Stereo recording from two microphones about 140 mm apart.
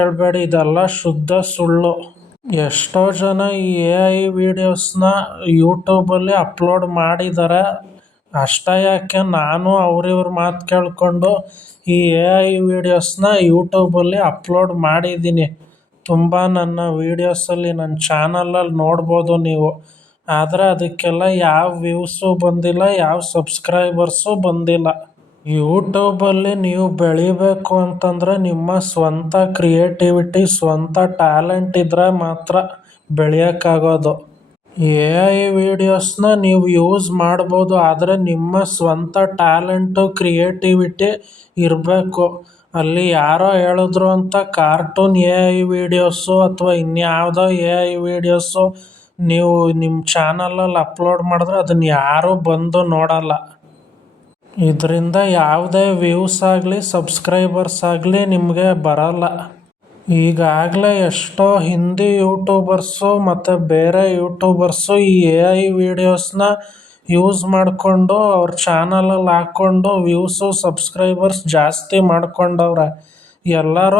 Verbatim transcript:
ಹೇಳ್ಬೇಡಿ, ಇದೆಲ್ಲ ಶುದ್ಧ ಸುಳ್ಳು. ಎಷ್ಟೋ ಜನ ಈ ಎ ಐ ವಿಡಿಯೋಸ್ನ ಯೂಟ್ಯೂಬಲ್ಲಿ ಅಪ್ಲೋಡ್ ಮಾಡಿದ್ದಾರೆ. ಅಷ್ಟೇ ಯಾಕೆ, ನಾನು ಅವ್ರಿವ್ರ ಮಾತು ಕೇಳಿಕೊಂಡು ಈ ಎ ಐ ವಿಡಿಯೋಸ್ನ ಯೂಟ್ಯೂಬಲ್ಲಿ ಅಪ್ಲೋಡ್ ಮಾಡಿದ್ದೀನಿ. ತುಂಬ ನನ್ನ ವೀಡಿಯೋಸಲ್ಲಿ ನನ್ನ ಚಾನಲಲ್ಲಿ ನೋಡ್ಬೋದು ನೀವು. ಆದರೆ ಅದಕ್ಕೆಲ್ಲ ಯಾವ ವ್ಯೂಸು ಬಂದಿಲ್ಲ, ಯಾವ ಸಬ್ಸ್ಕ್ರೈಬರ್ಸು ಬಂದಿಲ್ಲ. ಯೂಟ್ಯೂಬಲ್ಲಿ ನೀವು ಬೆಳಿಬೇಕು ಅಂತಂದರೆ ನಿಮ್ಮ ಸ್ವಂತ ಕ್ರಿಯೇಟಿವಿಟಿ, ಸ್ವಂತ ಟ್ಯಾಲೆಂಟ್ ಇದ್ದರೆ ಮಾತ್ರ ಬೆಳೆಯೋಕ್ಕಾಗೋದು. ಎ ಐ ವಿಡಿಯೋಸ್ನ ನೀವು ಯೂಸ್ ಮಾಡ್ಬೋದು, ಆದರೆ ನಿಮ್ಮ ಸ್ವಂತ ಟ್ಯಾಲೆಂಟು, ಕ್ರಿಯೇಟಿವಿಟಿ ಇರಬೇಕು. ಅಲ್ಲಿ ಯಾರೋ ಹೇಳಿದ್ರು ಅಂತ ಕಾರ್ಟೂನ್ ಎ ಐ ವಿಡಿಯೋಸು ಅಥವಾ ಇನ್ಯಾವುದೋ ಎ ಐ ವಿಡಿಯೋಸು ನೀವು ನಿಮ್ಮ ಚಾನಲಲ್ಲಿ ಅಪ್ಲೋಡ್ ಮಾಡಿದ್ರೆ ಅದನ್ನು ಯಾರೂ ಬಂದು ನೋಡಲ್ಲ. ಇದರಿಂದ ಯಾವುದೇ ವ್ಯೂಸ್ ಆಗಲಿ ಸಬ್ಸ್ಕ್ರೈಬರ್ಸ್ ಆಗಲಿ ನಿಮಗೆ ಬರಲ್ಲ. ಈಗಾಗಲೇ ಎಷ್ಟೋ ಹಿಂದಿ ಯೂಟ್ಯೂಬರ್ಸು ಮತ್ತು ಬೇರೆ ಯೂಟ್ಯೂಬರ್ಸು ಈ ಎ ಐ ವಿಡಿಯೋಸ್ನ ಯೂಸ್ ಮಾಡಿಕೊಂಡು ಅವ್ರ ಚಾನಲಲ್ಲಿ ಹಾಕ್ಕೊಂಡು ವ್ಯೂಸು ಸಬ್ಸ್ಕ್ರೈಬರ್ಸ್ ಜಾಸ್ತಿ ಮಾಡ್ಕೊಂಡವ್ರೆ. ಎಲ್ಲರೂ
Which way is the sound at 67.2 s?
5° left (ahead or behind).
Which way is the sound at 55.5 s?
5° left (ahead or behind).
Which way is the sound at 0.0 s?
10° left (ahead or behind).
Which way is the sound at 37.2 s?
10° left (ahead or behind).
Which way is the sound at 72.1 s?
5° left (ahead or behind).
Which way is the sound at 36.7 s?
10° left (ahead or behind).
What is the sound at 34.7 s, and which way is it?
Speech, 15° left (ahead or behind).